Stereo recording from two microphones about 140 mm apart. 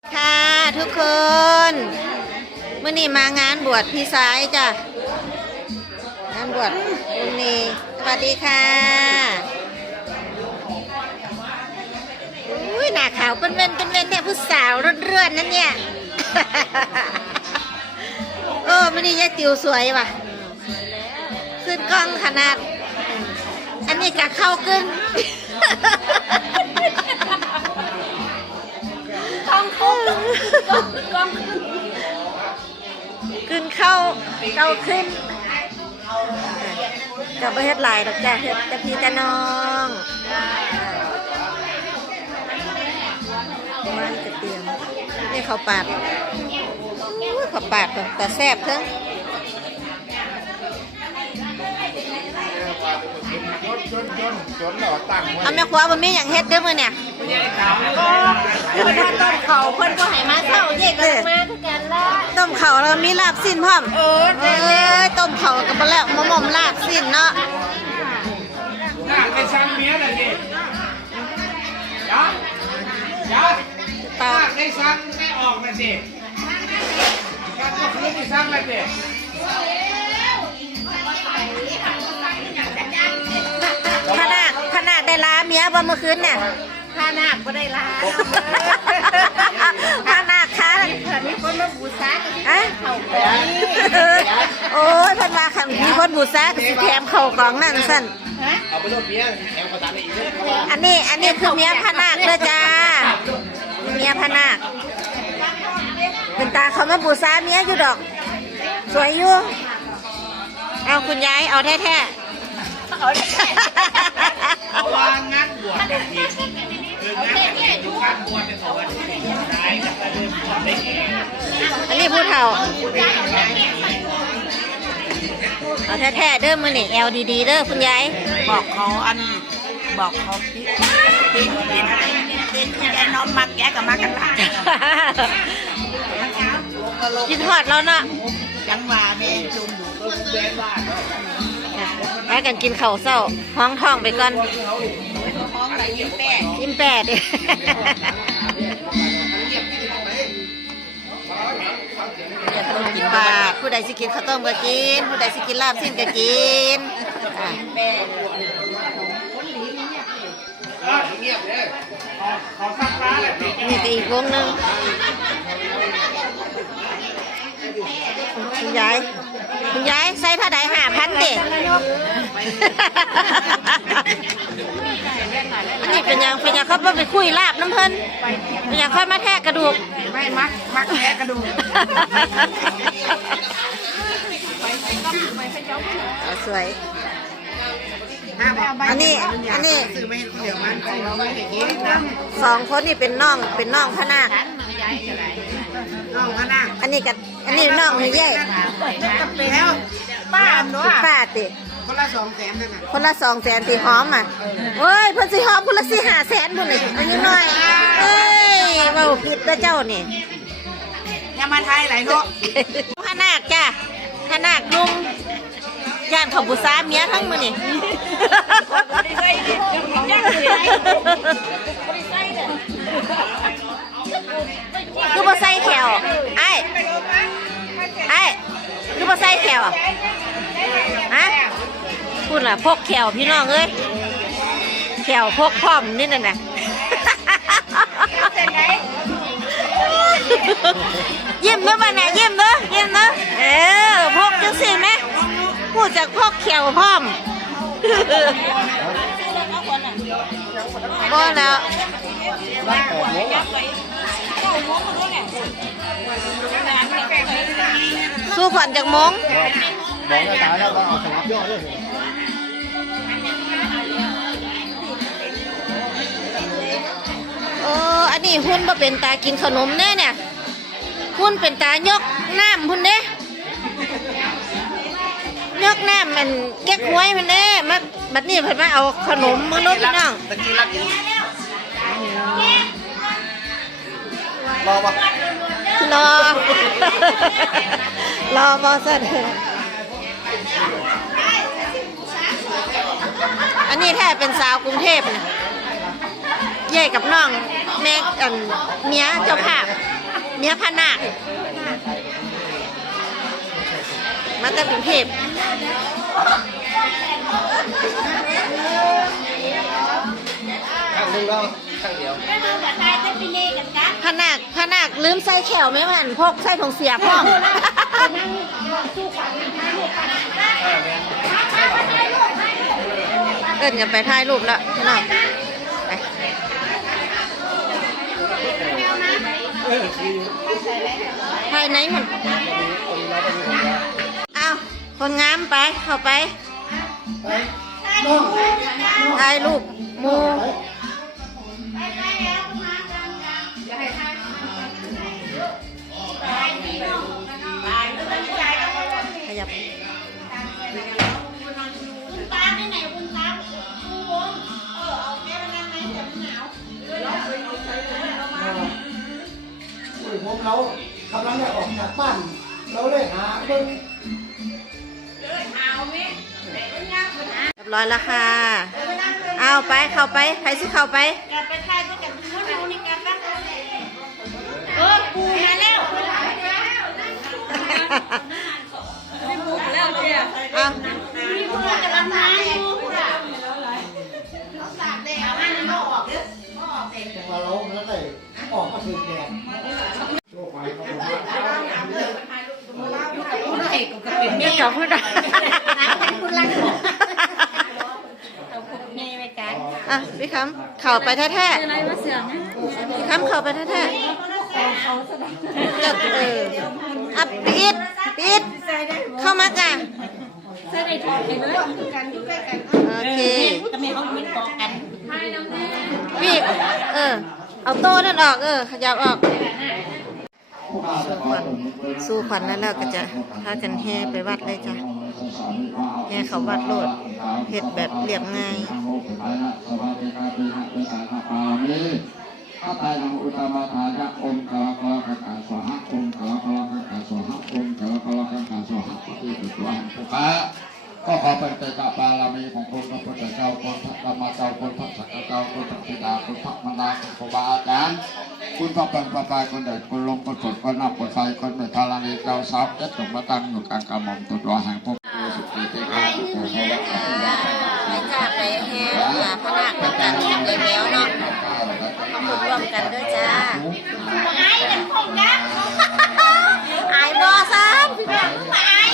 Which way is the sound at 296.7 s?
Centre (ahead or behind).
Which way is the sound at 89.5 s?
10° left (ahead or behind).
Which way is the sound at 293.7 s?
5° right (ahead or behind).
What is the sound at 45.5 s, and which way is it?
Speech, 5° left (ahead or behind).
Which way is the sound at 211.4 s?
Centre (ahead or behind).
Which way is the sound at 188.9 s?
20° left (ahead or behind).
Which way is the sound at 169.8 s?
10° left (ahead or behind).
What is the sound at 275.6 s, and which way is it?
A woman's voice, centre (ahead or behind).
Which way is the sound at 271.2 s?
Centre (ahead or behind).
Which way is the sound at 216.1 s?
Centre (ahead or behind).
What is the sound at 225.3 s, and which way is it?
Chatter, 5° left (ahead or behind).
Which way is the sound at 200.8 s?
20° left (ahead or behind).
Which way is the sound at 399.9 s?
Centre (ahead or behind).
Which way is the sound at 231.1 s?
10° left (ahead or behind).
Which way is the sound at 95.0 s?
20° left (ahead or behind).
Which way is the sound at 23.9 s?
Centre (ahead or behind).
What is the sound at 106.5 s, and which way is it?
A woman's voice, 20° left (ahead or behind).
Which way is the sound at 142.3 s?
Centre (ahead or behind).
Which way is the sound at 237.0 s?
5° left (ahead or behind).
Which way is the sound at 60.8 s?
20° left (ahead or behind).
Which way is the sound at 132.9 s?
5° left (ahead or behind).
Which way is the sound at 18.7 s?
5° left (ahead or behind).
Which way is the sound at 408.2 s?
20° left (ahead or behind).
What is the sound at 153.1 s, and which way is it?
Speech, 10° right (ahead or behind).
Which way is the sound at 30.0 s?
10° left (ahead or behind).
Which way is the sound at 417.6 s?
15° right (ahead or behind).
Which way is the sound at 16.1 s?
Centre (ahead or behind).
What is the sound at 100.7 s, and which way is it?
Speech, 15° left (ahead or behind).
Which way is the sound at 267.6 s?
15° right (ahead or behind).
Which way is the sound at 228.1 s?
10° left (ahead or behind).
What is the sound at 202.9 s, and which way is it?
A woman's voice, 20° left (ahead or behind).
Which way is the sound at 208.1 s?
45° left (ahead or behind).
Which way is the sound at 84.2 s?
15° left (ahead or behind).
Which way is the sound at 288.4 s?
20° right (ahead or behind).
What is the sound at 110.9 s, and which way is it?
Speech, centre (ahead or behind).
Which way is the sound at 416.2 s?
5° left (ahead or behind).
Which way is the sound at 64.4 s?
10° left (ahead or behind).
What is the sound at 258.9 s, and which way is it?
A woman's voice, centre (ahead or behind).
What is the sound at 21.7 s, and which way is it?
A woman's voice, centre (ahead or behind).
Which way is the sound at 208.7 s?
35° left (ahead or behind).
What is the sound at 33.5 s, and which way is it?
Speech, 5° left (ahead or behind).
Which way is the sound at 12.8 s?
Centre (ahead or behind).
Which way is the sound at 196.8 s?
20° left (ahead or behind).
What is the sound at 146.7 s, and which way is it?
Speech, 5° right (ahead or behind).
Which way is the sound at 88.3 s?
10° left (ahead or behind).